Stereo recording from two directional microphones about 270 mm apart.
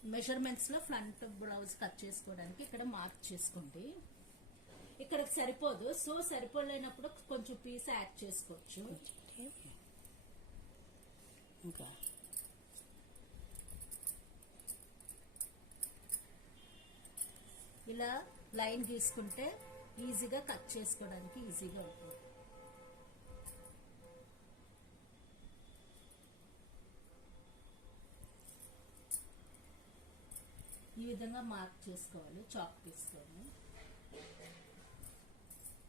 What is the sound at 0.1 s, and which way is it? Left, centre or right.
A woman's voice, left.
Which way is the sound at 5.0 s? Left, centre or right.
Left.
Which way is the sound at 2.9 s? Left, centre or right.
Left.